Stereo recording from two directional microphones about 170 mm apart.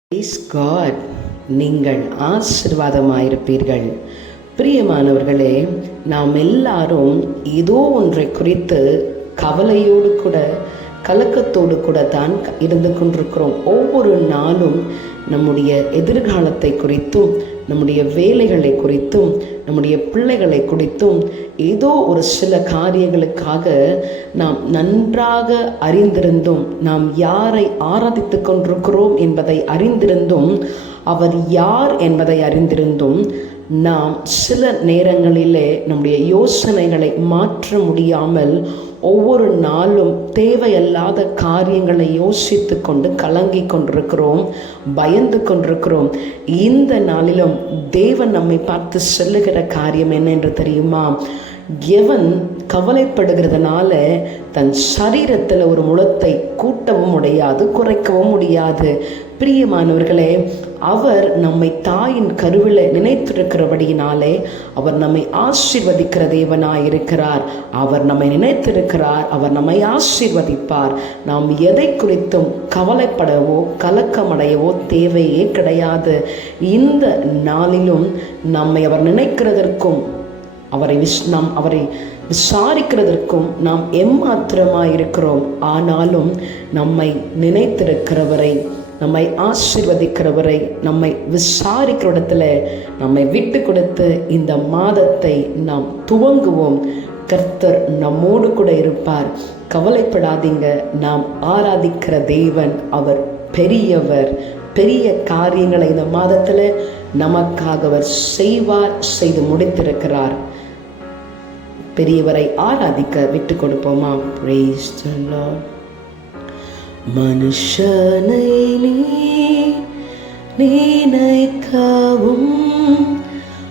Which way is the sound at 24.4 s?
45° right (ahead or behind).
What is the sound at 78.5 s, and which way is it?
A woman's voice, 45° right (ahead or behind).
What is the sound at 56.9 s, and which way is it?
A woman's voice, 45° right (ahead or behind).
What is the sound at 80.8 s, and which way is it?
Speech, 40° right (ahead or behind).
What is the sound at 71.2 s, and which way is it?
A woman's voice, 45° right (ahead or behind).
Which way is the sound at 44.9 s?
45° right (ahead or behind).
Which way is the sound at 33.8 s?
40° right (ahead or behind).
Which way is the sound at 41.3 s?
45° right (ahead or behind).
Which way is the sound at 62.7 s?
45° right (ahead or behind).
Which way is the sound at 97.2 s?
40° right (ahead or behind).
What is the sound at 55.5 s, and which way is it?
A woman's voice, 45° right (ahead or behind).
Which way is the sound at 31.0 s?
40° right (ahead or behind).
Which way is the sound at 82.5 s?
40° right (ahead or behind).